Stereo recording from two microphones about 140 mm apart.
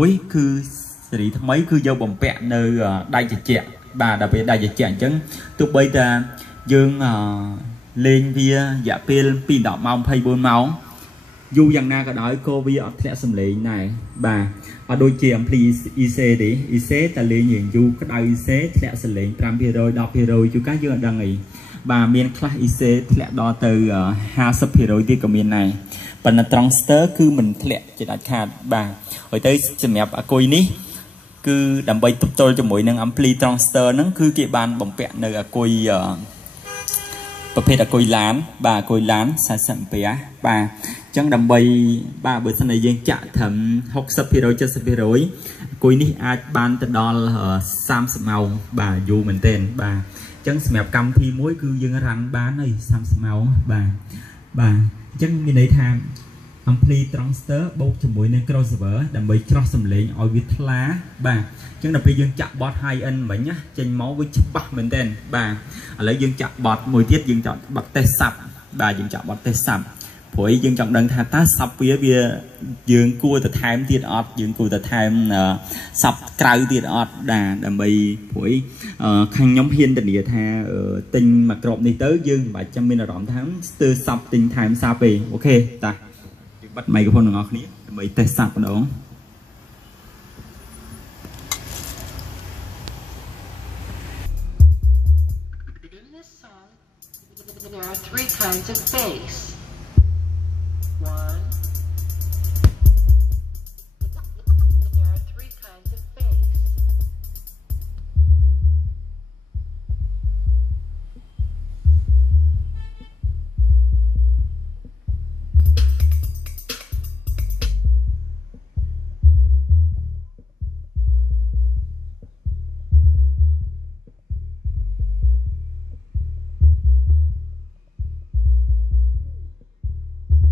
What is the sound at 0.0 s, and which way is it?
Speech, centre (ahead or behind).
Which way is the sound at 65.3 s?
5° right (ahead or behind).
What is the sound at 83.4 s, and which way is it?
A man's voice, 20° right (ahead or behind).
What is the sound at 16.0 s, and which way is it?
Speech, 10° right (ahead or behind).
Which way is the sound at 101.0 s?
15° right (ahead or behind).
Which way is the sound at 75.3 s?
5° right (ahead or behind).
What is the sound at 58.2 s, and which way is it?
Speech, centre (ahead or behind).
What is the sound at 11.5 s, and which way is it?
Speech, 15° right (ahead or behind).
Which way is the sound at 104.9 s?
10° right (ahead or behind).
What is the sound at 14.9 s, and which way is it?
Speech, 25° right (ahead or behind).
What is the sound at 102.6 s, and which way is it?
Music, 10° right (ahead or behind).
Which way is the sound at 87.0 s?
15° right (ahead or behind).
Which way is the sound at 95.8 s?
5° right (ahead or behind).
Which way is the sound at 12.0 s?
30° right (ahead or behind).